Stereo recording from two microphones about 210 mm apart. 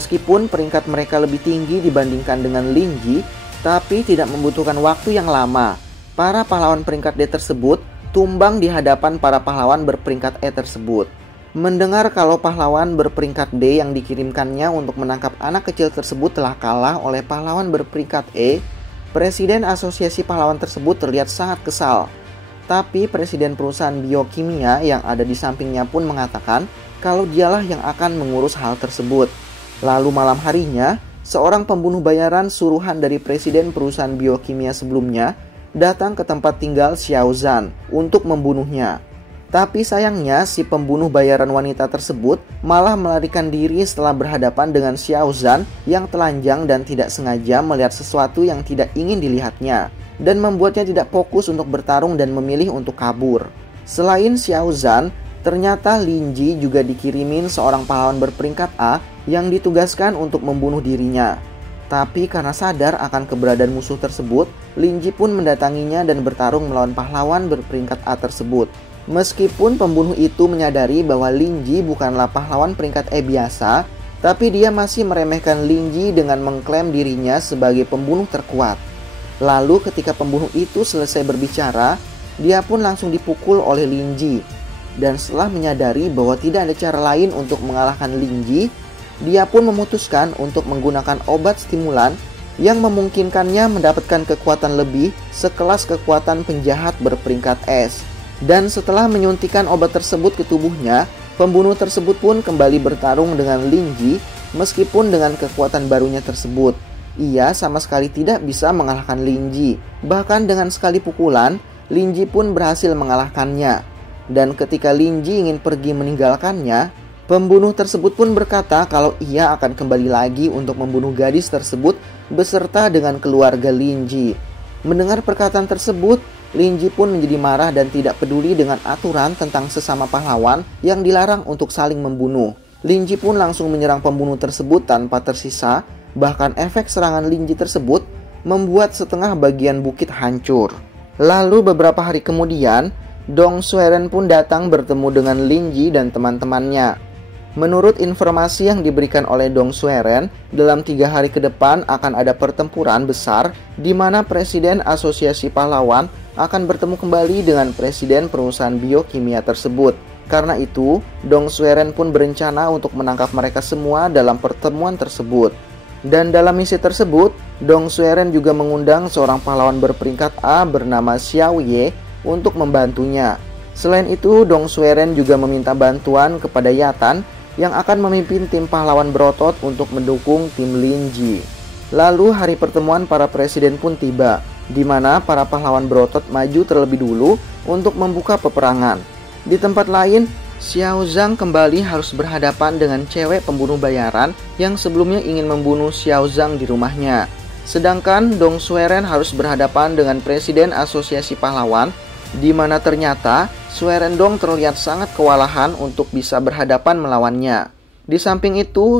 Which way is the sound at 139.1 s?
35° right (ahead or behind).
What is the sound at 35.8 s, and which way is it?
Speech, 15° right (ahead or behind).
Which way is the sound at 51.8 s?
15° right (ahead or behind).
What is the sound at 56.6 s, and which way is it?
Speech, 15° right (ahead or behind).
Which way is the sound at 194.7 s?
25° right (ahead or behind).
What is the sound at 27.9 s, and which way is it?
Speech, 15° right (ahead or behind).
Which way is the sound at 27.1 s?
35° right (ahead or behind).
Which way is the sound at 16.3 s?
35° right (ahead or behind).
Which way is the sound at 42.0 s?
35° right (ahead or behind).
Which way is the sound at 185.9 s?
20° right (ahead or behind).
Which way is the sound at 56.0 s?
35° right (ahead or behind).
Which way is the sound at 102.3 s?
30° right (ahead or behind).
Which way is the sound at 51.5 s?
35° right (ahead or behind).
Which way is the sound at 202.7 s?
5° right (ahead or behind).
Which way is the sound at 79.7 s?
15° right (ahead or behind).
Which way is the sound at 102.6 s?
20° right (ahead or behind).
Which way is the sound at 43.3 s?
15° right (ahead or behind).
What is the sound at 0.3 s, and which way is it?
Speech, 15° right (ahead or behind).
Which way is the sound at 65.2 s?
15° right (ahead or behind).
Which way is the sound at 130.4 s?
20° right (ahead or behind).